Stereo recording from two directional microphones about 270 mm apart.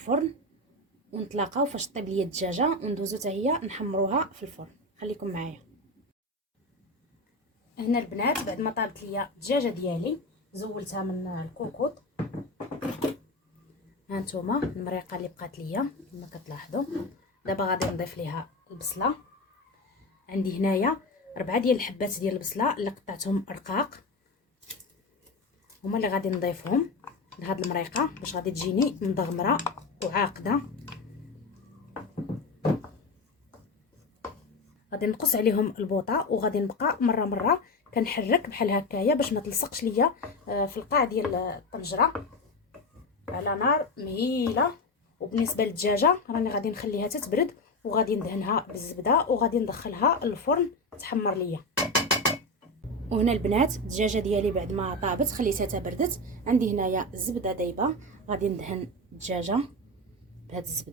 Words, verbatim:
الفرن ونتلاقاو فاش طيب ليا الدجاجه وندوزو حتى هي نحمروها في الفرن. خليكم معايا. هنا البنات بعد ما طابت ليا الدجاجه ديالي زولتها من الكوكوط. هانتوما المريقه اللي بقات ليا كما كتلاحظوا. دابا غادي نضيف ليها البصله. عندي هنايا ربعه ديال الحبات ديال البصله اللي قطعتهم رقاق، هما اللي غادي نضيفهم لهاد المريقه باش غادي تجيني مدغمره وعاقده. غادي نقص عليهم البوطه وغادي نبقى مره مره كنحرك بحال هكايا باش ما تلصقش ليا في القاع ديال الطنجره على نار مهيله. وبالنسبه للدجاجه راني غادي نخليها تتبرد وغادي ندهنها بالزبده وغادي ندخلها للفرن تحمر ليا. وهنا البنات الدجاجه ديالي بعد ما طابت خليتها تبردت. عندي هنايا الزبده دايبه، غادي ندهن الدجاجه بهاد الزبده.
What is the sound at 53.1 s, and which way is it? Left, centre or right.
A woman's voice, right.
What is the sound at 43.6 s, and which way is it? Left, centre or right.
A woman's voice, left.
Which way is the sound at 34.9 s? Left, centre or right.
Left.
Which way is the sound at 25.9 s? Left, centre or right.
Left.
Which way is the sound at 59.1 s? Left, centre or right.
Right.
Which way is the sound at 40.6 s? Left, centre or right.
Left.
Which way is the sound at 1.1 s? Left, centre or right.
Right.